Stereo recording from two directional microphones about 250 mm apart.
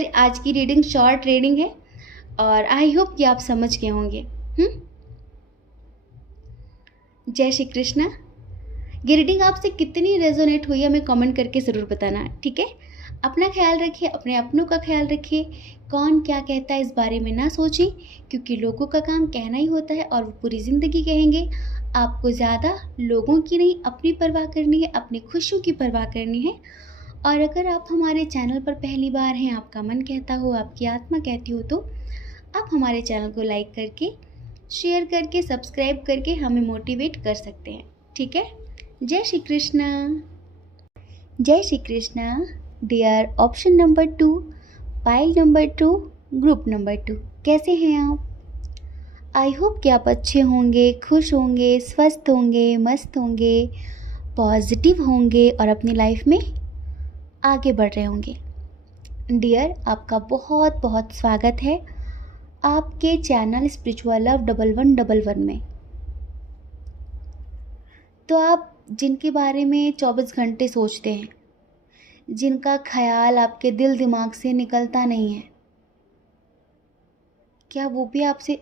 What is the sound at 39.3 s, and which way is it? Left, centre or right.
Speech, right.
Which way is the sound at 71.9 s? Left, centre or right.
Right.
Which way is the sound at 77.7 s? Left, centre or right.
Right.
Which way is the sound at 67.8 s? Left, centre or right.
Right.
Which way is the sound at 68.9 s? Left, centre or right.
Right.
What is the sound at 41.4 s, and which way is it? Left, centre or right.
A woman's voice, right.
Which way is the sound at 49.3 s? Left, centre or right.
Right.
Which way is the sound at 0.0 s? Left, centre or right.
Right.